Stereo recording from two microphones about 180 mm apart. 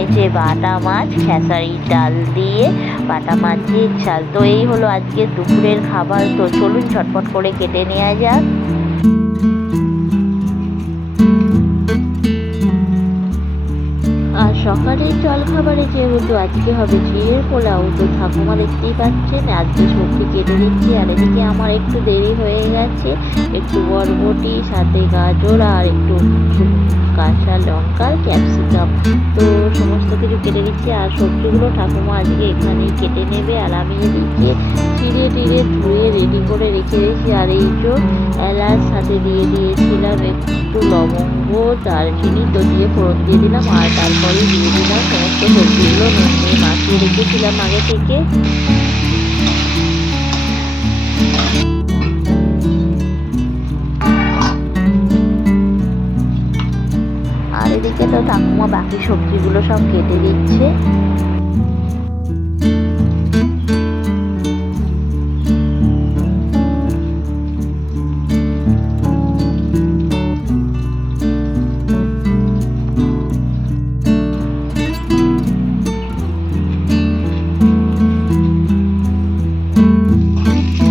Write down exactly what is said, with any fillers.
যে বাটা মাছ খেসারির ডাল দিয়ে বাটা মাছের ঝাল। তো এই হলো আজকে দুপুরের খাবার। তো চলুন ঝটপট করে কেটে নেওয়া যাক। আর সকালের জলখাবারে যেহেতু আজকে হবে চিড়ের পোলাও, তো ঠাকুমা দেখতেই পাচ্ছেন আজকে সবজি কেটে দিচ্ছি। আর এদিকে আমার একটু দেরি হয়ে গেছে, একটু বরবটি সাথে গাজর আর একটু কাঁচা লঙ্কা ক্যাপসিকাম তো সমস্ত কিছু কেটে দিচ্ছি। আর সবজিগুলো ঠাকুমা আজকে এখানেই কেটে নেবে। আর আমি এদিকে চিড়ে টিড়ে ধুয়ে রেডি করে রেখে দিয়েছি। আর এই যে এলাচ সাথে দিয়ে দিয়েছিলাম একটু লবঙ্গ দারচিনি, তো দিয়ে ফোড়ন দিয়ে দিলাম। আর তারপরে দিয়ে দিলাম সমস্ত সবজিগুলো নুন দিয়ে মাখিয়ে রেখেছিলাম আগে থেকে। আর এদিকে তো ঠাকুমা বাকি সবজিগুলো সব কেটে দিচ্ছে।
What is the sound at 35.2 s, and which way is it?
Speech, 15° left (ahead or behind).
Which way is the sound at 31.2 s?
Centre (ahead or behind).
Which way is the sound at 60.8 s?
Centre (ahead or behind).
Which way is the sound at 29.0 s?
Centre (ahead or behind).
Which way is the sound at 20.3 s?
15° left (ahead or behind).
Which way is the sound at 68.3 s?
Centre (ahead or behind).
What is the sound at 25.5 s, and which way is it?
Speech, 15° left (ahead or behind).